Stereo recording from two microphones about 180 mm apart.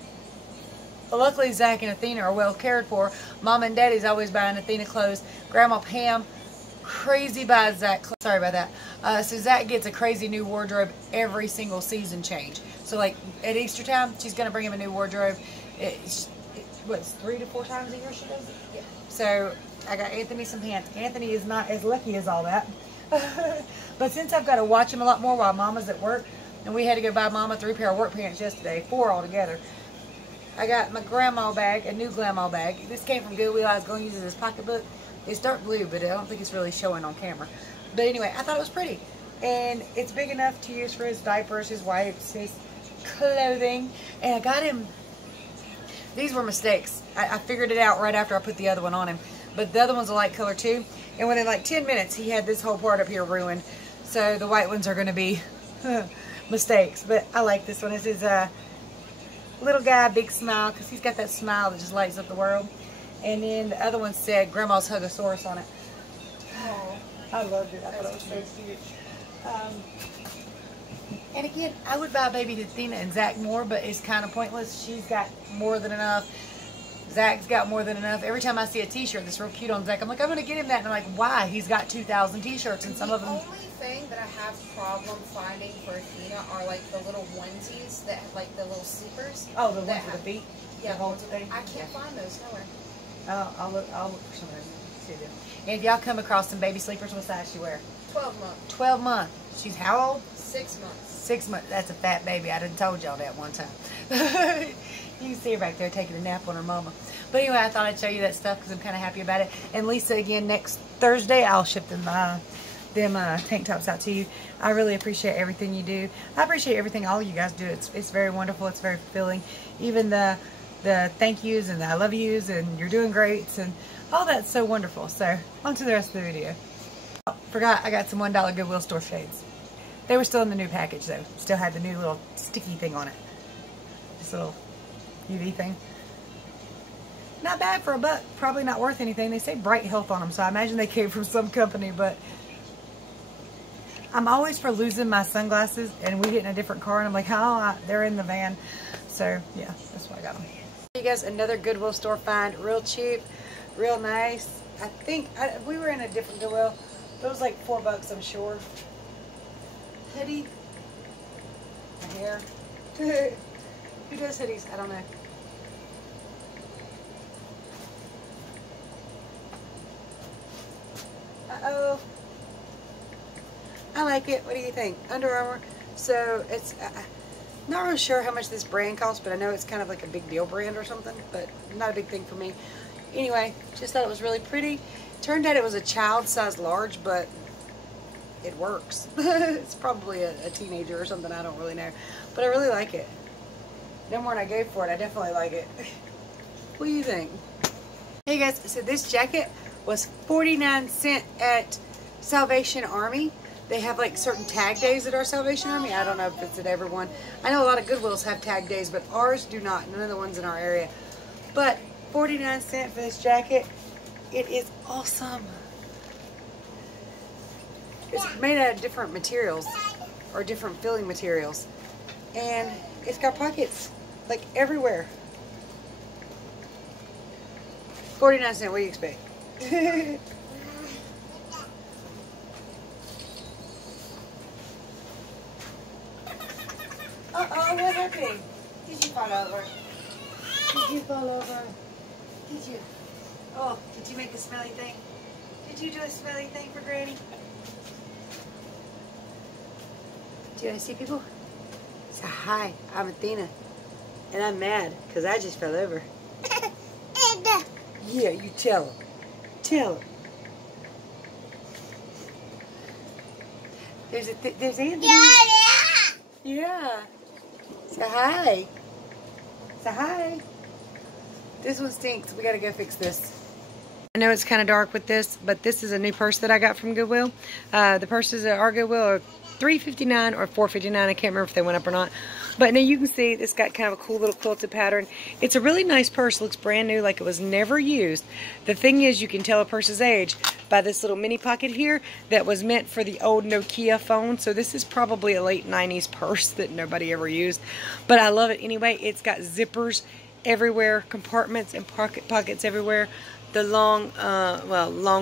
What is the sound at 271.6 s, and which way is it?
Speech, 10° left (ahead or behind).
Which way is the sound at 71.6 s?
10° left (ahead or behind).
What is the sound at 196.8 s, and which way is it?
A woman's voice, 5° left (ahead or behind).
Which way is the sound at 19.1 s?
Centre (ahead or behind).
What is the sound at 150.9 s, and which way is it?
A woman's voice, centre (ahead or behind).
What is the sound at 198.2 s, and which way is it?
A woman's voice, centre (ahead or behind).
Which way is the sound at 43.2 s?
5° right (ahead or behind).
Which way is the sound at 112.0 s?
10° right (ahead or behind).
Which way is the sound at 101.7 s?
10° left (ahead or behind).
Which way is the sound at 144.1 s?
10° right (ahead or behind).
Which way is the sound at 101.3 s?
Centre (ahead or behind).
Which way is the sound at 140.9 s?
10° right (ahead or behind).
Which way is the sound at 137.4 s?
10° right (ahead or behind).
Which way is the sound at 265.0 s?
25° right (ahead or behind).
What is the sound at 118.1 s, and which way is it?
A woman's voice, 5° right (ahead or behind).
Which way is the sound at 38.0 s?
Centre (ahead or behind).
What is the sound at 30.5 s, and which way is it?
Speech, 5° left (ahead or behind).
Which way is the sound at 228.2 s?
5° left (ahead or behind).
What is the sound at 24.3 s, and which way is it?
Speech, 15° right (ahead or behind).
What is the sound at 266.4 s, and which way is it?
Speech, 10° left (ahead or behind).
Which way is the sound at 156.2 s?
Centre (ahead or behind).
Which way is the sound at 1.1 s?
Centre (ahead or behind).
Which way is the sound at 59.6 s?
5° left (ahead or behind).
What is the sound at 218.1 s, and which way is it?
A woman's voice, 10° left (ahead or behind).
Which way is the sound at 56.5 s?
Centre (ahead or behind).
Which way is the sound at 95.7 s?
10° left (ahead or behind).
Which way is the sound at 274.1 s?
10° right (ahead or behind).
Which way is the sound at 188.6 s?
5° right (ahead or behind).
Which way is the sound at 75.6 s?
5° left (ahead or behind).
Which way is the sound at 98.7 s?
5° left (ahead or behind).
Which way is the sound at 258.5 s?
10° left (ahead or behind).